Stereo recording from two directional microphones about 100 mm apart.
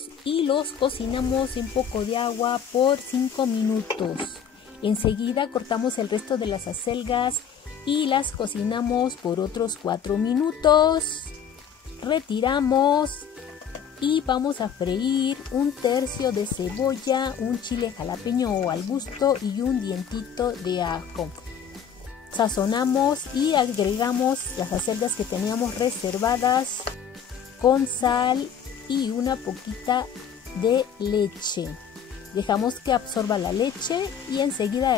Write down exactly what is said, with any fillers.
y los cocinamos en poco de agua por cinco minutos. Enseguida cortamos el resto de las acelgas y las cocinamos por otros cuatro minutos. Retiramos y vamos a freír un tercio de cebolla, un chile jalapeño o al gusto y un dientito de ajo. Sazonamos y agregamos las acelgas que teníamos reservadas con sal y una poquita de leche. Dejamos que absorba la leche y enseguida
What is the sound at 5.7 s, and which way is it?
Speech, 50° left (ahead or behind).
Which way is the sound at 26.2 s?
40° left (ahead or behind).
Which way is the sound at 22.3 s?
45° left (ahead or behind).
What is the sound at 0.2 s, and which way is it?
Stir, 60° left (ahead or behind).